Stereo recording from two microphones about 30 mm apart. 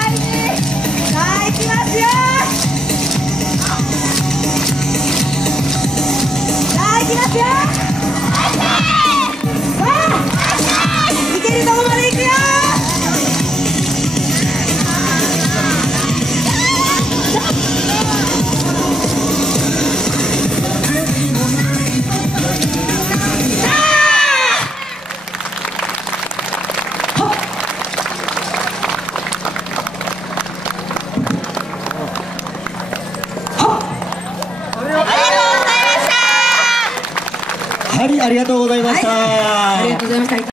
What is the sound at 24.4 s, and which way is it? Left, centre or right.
Crowd, centre.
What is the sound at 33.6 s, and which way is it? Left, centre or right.
Clip-clop, left.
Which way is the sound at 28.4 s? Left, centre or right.
Centre.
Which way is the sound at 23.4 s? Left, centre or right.
Left.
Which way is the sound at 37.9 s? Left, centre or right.
Centre.